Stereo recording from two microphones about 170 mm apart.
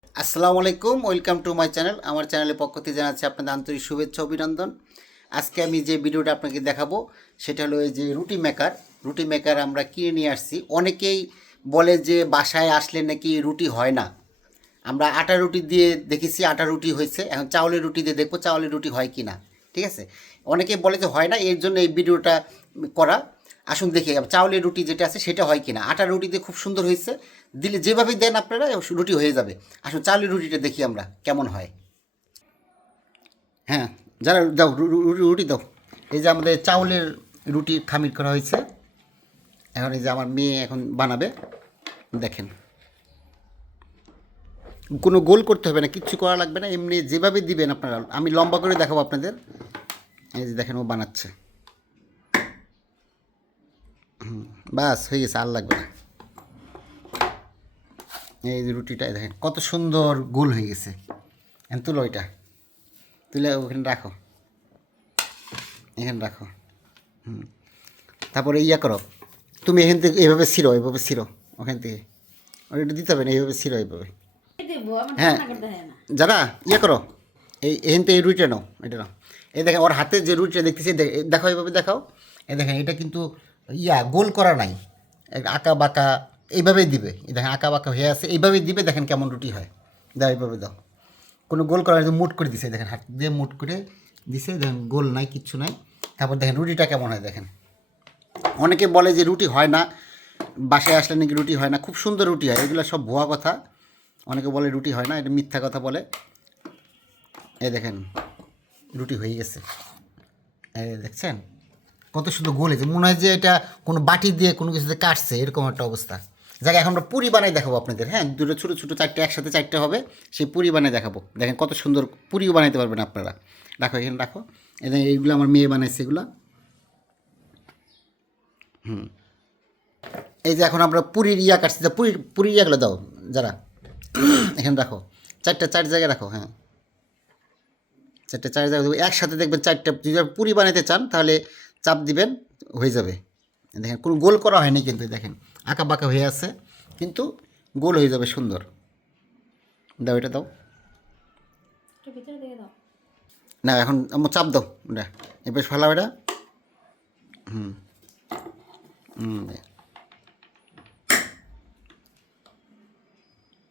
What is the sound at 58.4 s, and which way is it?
A man's voice, 20° right (ahead or behind).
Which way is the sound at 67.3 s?
15° right (ahead or behind).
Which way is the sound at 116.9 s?
15° right (ahead or behind).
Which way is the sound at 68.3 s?
15° right (ahead or behind).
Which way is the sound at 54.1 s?
15° right (ahead or behind).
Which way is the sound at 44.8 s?
10° right (ahead or behind).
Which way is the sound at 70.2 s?
15° right (ahead or behind).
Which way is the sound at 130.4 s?
15° right (ahead or behind).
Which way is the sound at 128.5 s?
10° right (ahead or behind).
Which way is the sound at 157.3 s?
10° right (ahead or behind).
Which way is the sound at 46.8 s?
15° right (ahead or behind).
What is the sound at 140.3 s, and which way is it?
Speech, 15° right (ahead or behind).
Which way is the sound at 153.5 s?
10° right (ahead or behind).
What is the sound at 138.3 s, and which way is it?
Speech, 15° right (ahead or behind).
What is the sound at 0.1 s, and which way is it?
Speech, centre (ahead or behind).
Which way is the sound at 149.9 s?
5° right (ahead or behind).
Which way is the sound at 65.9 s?
15° right (ahead or behind).